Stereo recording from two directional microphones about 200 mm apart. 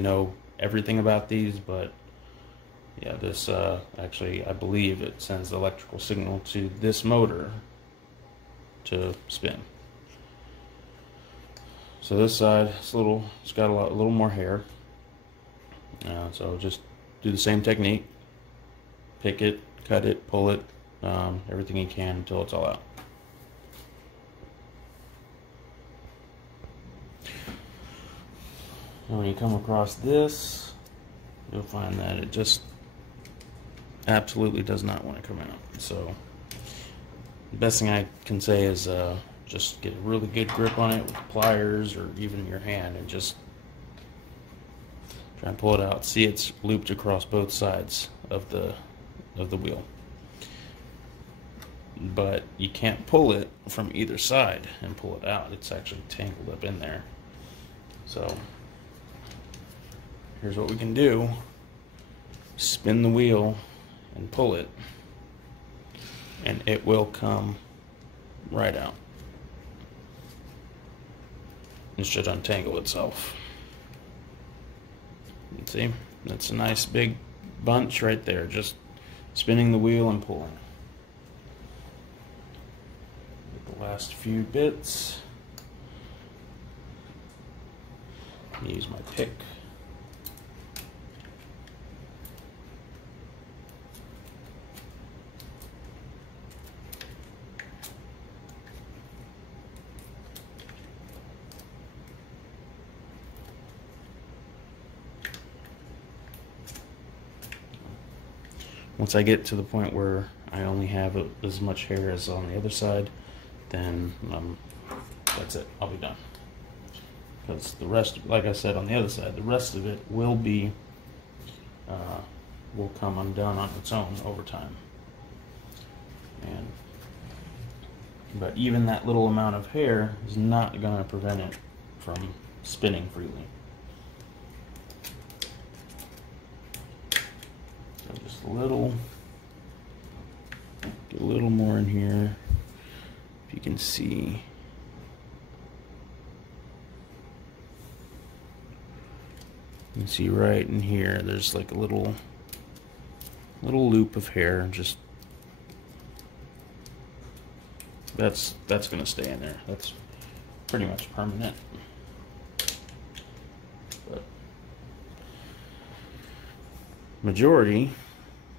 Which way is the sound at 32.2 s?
50° left (ahead or behind).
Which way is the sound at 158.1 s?
50° left (ahead or behind).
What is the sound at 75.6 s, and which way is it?
Speech, 50° left (ahead or behind).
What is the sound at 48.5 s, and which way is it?
Speech, 50° left (ahead or behind).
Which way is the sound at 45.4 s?
50° left (ahead or behind).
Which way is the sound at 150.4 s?
50° left (ahead or behind).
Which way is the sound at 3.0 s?
50° left (ahead or behind).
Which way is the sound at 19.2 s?
50° left (ahead or behind).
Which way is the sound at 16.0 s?
45° left (ahead or behind).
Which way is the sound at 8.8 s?
50° left (ahead or behind).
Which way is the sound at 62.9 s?
50° left (ahead or behind).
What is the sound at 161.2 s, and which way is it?
Speech, 40° left (ahead or behind).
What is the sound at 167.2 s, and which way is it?
Speech, 50° left (ahead or behind).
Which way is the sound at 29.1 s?
30° left (ahead or behind).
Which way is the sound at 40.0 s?
45° left (ahead or behind).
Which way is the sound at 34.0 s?
50° left (ahead or behind).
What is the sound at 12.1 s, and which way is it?
Speech, 50° left (ahead or behind).